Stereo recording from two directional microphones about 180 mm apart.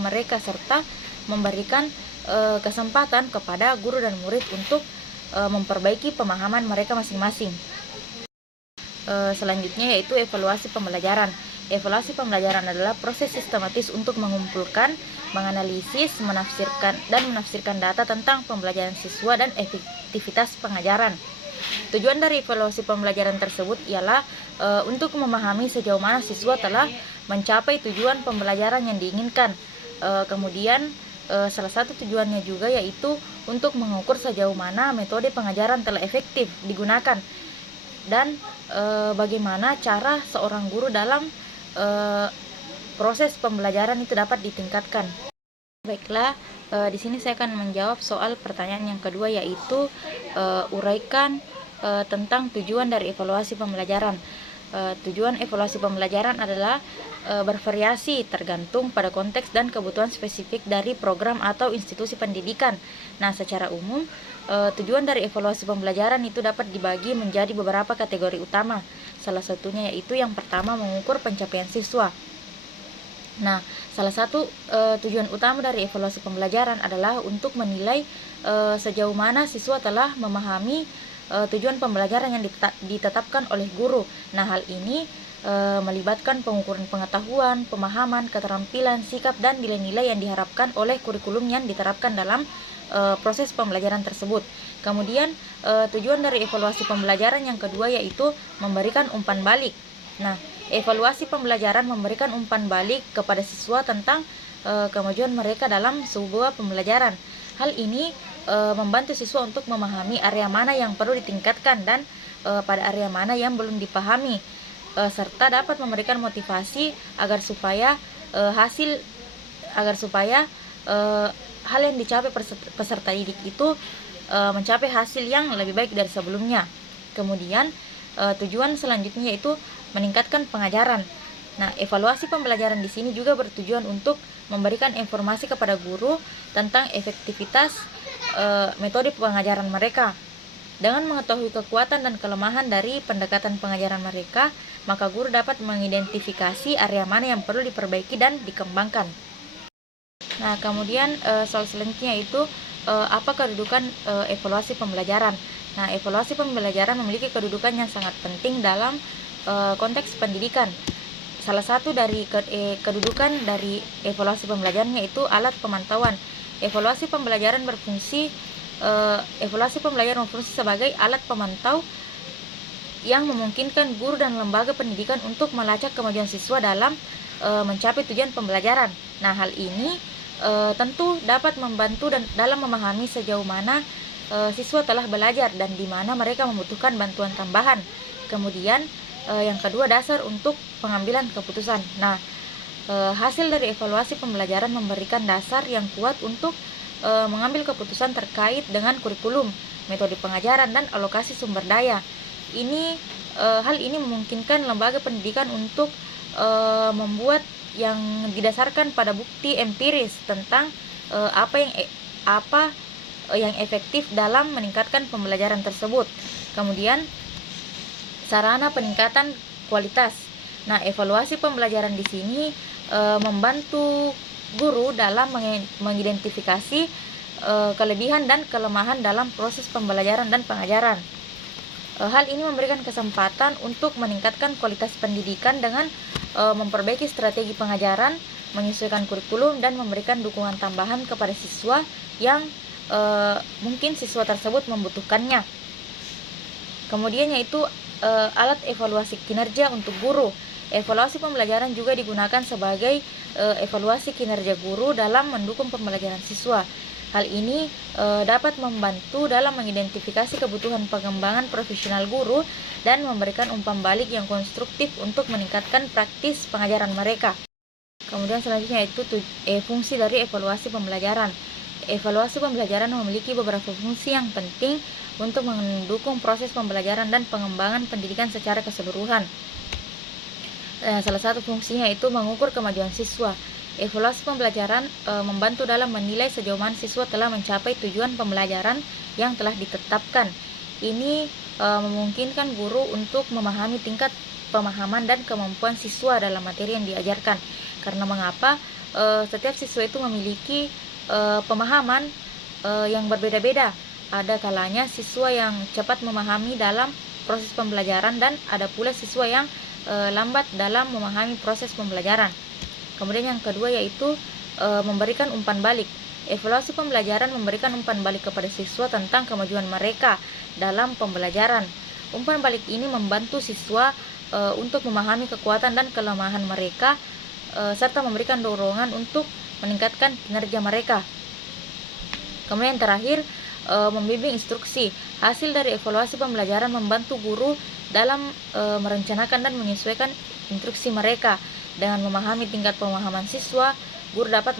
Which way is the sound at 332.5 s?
20° right (ahead or behind).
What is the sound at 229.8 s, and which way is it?
Speech, 20° right (ahead or behind).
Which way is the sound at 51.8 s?
5° right (ahead or behind).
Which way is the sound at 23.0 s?
20° right (ahead or behind).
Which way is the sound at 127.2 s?
20° right (ahead or behind).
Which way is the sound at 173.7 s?
20° right (ahead or behind).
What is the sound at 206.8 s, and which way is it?
Speech, 20° right (ahead or behind).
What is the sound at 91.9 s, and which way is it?
A woman's voice, 20° right (ahead or behind).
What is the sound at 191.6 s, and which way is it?
Speech, 20° right (ahead or behind).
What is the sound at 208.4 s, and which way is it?
Speech, 20° right (ahead or behind).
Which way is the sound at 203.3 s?
20° right (ahead or behind).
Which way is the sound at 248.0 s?
20° right (ahead or behind).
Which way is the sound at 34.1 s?
15° right (ahead or behind).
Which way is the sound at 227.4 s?
20° right (ahead or behind).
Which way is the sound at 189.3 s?
20° right (ahead or behind).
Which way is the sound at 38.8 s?
15° right (ahead or behind).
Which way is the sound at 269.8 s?
25° right (ahead or behind).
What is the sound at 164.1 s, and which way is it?
Speech, 20° right (ahead or behind).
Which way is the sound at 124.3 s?
20° right (ahead or behind).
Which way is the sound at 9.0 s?
15° right (ahead or behind).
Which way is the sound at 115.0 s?
25° right (ahead or behind).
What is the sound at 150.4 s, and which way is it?
Speech, 20° right (ahead or behind).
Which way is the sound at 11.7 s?
20° right (ahead or behind).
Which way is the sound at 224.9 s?
20° right (ahead or behind).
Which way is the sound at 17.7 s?
20° right (ahead or behind).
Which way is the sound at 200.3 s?
25° right (ahead or behind).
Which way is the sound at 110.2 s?
25° right (ahead or behind).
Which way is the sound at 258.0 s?
20° right (ahead or behind).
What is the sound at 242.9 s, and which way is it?
Speech, 20° right (ahead or behind).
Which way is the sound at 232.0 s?
20° right (ahead or behind).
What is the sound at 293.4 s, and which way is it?
Speech, 20° right (ahead or behind).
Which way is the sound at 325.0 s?
20° right (ahead or behind).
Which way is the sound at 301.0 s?
20° right (ahead or behind).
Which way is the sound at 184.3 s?
20° right (ahead or behind).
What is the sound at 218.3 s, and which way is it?
Speech, 20° right (ahead or behind).